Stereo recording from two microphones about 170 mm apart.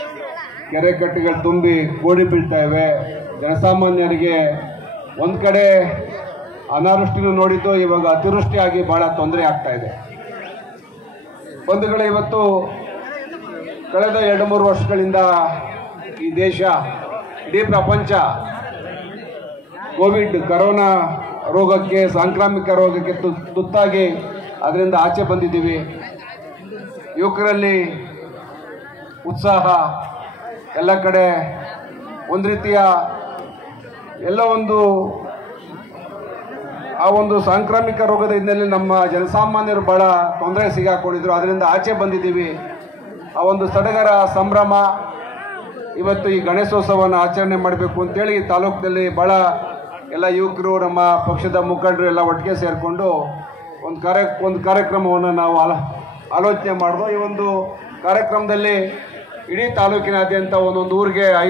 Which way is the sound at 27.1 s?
40° right (ahead or behind).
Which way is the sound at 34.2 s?
50° right (ahead or behind).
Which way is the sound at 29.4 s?
45° right (ahead or behind).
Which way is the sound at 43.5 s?
40° right (ahead or behind).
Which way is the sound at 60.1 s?
30° right (ahead or behind).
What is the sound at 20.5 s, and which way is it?
A man's voice, 45° right (ahead or behind).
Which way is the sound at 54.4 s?
30° right (ahead or behind).